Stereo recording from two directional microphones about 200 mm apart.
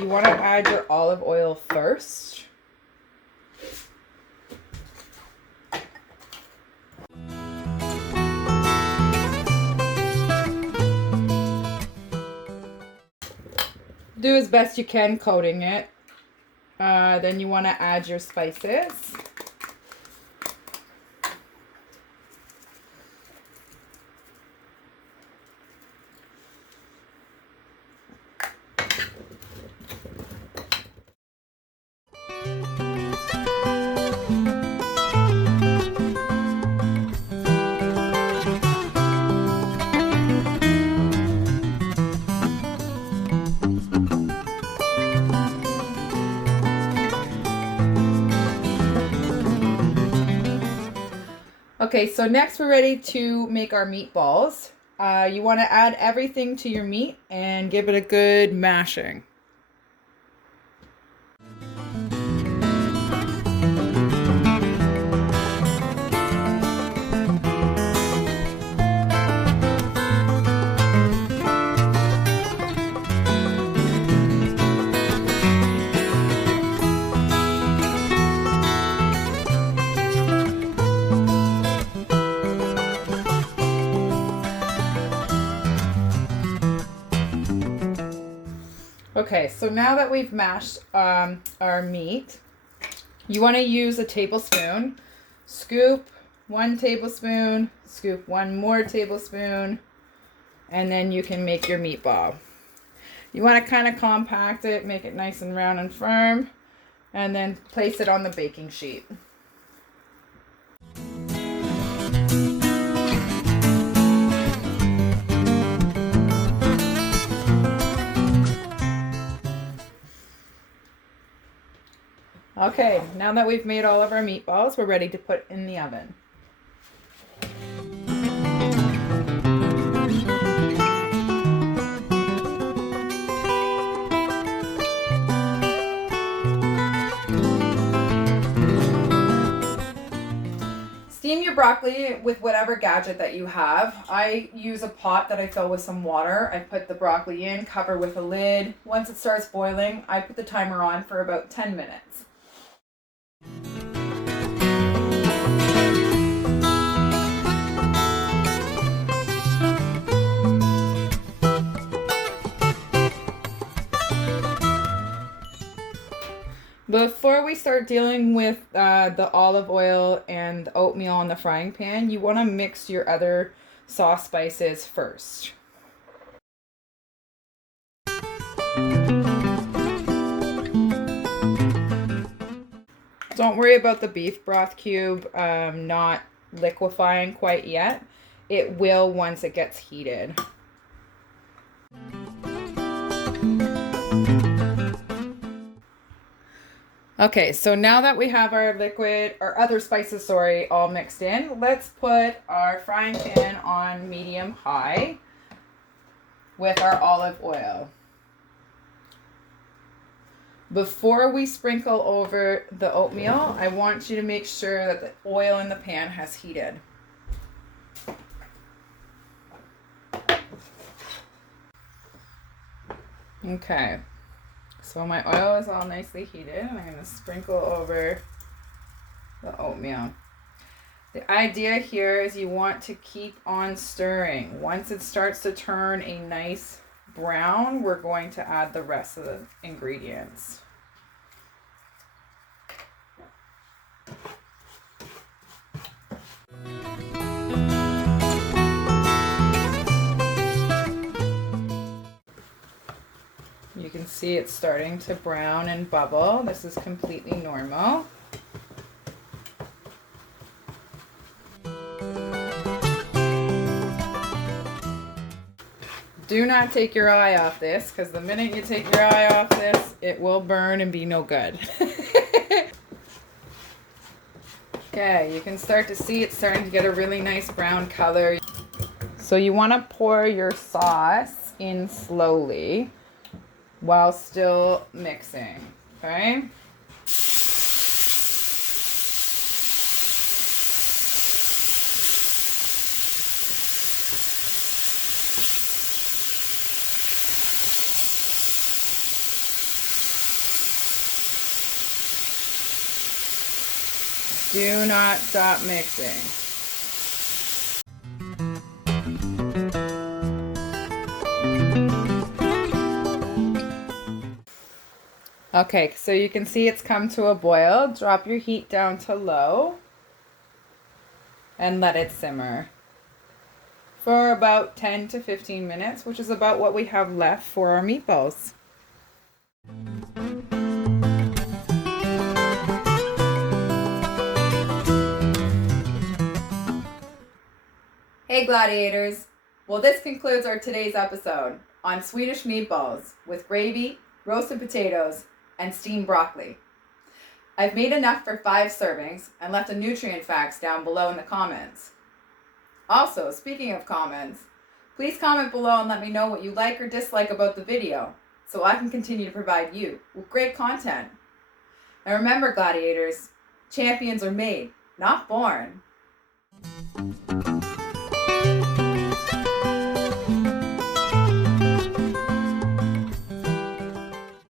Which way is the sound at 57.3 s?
45° left (ahead or behind).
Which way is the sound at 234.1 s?
45° left (ahead or behind).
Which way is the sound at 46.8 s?
Centre (ahead or behind).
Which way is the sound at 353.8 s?
15° left (ahead or behind).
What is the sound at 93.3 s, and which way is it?
Speech, 40° left (ahead or behind).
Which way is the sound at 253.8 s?
50° left (ahead or behind).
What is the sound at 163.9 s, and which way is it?
Music, centre (ahead or behind).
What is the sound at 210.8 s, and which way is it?
Speech, 50° left (ahead or behind).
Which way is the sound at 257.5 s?
45° left (ahead or behind).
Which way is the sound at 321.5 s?
40° left (ahead or behind).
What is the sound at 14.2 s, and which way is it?
Speech, 45° left (ahead or behind).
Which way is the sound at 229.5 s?
40° left (ahead or behind).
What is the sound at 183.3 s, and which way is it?
Speech, 45° left (ahead or behind).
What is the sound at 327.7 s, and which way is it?
Speech, 55° left (ahead or behind).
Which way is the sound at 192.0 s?
Centre (ahead or behind).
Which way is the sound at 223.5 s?
50° left (ahead or behind).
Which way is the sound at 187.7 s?
40° left (ahead or behind).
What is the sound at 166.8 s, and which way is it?
Speech, 55° left (ahead or behind).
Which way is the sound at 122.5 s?
40° left (ahead or behind).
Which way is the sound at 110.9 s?
Centre (ahead or behind).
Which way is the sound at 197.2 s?
60° left (ahead or behind).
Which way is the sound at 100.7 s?
45° left (ahead or behind).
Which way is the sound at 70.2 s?
Centre (ahead or behind).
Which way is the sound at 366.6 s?
Centre (ahead or behind).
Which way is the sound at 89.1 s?
50° left (ahead or behind).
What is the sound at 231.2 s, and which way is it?
Speech, 45° left (ahead or behind).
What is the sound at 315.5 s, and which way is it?
Speech, 50° left (ahead or behind).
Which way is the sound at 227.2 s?
40° left (ahead or behind).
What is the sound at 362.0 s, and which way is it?
Speech, 15° left (ahead or behind).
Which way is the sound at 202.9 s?
45° left (ahead or behind).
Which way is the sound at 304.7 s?
55° left (ahead or behind).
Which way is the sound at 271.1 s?
55° left (ahead or behind).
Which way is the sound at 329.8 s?
Centre (ahead or behind).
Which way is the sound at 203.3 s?
30° left (ahead or behind).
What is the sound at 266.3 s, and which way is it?
Speech, 55° left (ahead or behind).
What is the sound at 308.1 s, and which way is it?
Music, centre (ahead or behind).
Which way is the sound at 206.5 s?
35° left (ahead or behind).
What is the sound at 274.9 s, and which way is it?
Speech, 50° left (ahead or behind).